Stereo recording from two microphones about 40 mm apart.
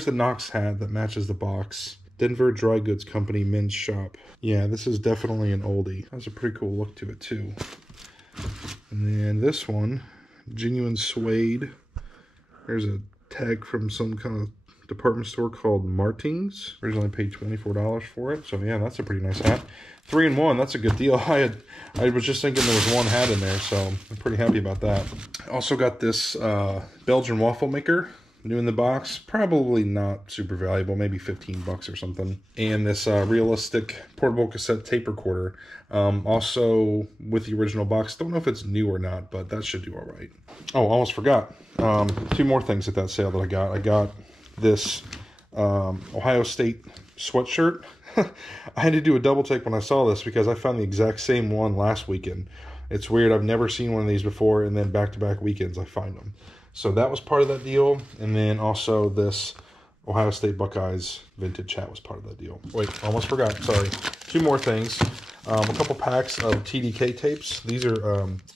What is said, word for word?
a Knox hat that matches the box. Denver Dry Goods Company Men's Shop. Yeah, this is definitely an oldie. Has a pretty cool look to it too. And then this one, genuine suede. There's a tag from some kind of department store called Martins. Originally paid twenty-four dollars for it. So yeah, that's a pretty nice hat. Three in one, that's a good deal. I had, I was just thinking there was one hat in there, so I'm pretty happy about that. Also got this uh, Belgian waffle maker. New in the box, probably not super valuable, maybe fifteen bucks or something. And this uh, realistic portable cassette tape recorder, um, also with the original box. Don't know if it's new or not, but that should do all right. Oh, almost forgot. Um, two more things at that sale that I got. I got this um, Ohio State sweatshirt. I had to do a double take when I saw this because I found the exact same one last weekend. It's weird. I've never seen one of these before, and then back-to-back weekends I find them. So that was part of that deal, and then also this Ohio State Buckeyes vintage hat was part of that deal. Wait, almost forgot, sorry. Two more things. Um, a couple packs of T D K tapes. These are um,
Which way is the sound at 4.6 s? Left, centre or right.
Centre.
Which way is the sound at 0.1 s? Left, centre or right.
Centre.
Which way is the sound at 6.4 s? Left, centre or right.
Centre.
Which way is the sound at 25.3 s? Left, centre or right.
Centre.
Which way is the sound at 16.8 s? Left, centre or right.
Centre.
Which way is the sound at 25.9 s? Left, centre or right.
Centre.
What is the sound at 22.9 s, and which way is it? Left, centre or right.
Speech, centre.